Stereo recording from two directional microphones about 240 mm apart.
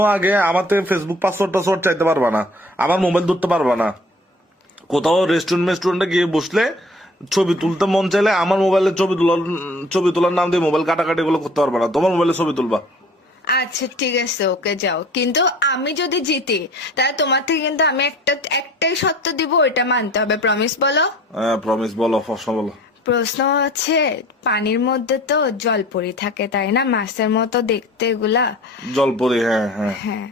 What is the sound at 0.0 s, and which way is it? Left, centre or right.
A man's voice, centre.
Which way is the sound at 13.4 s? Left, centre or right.
Left.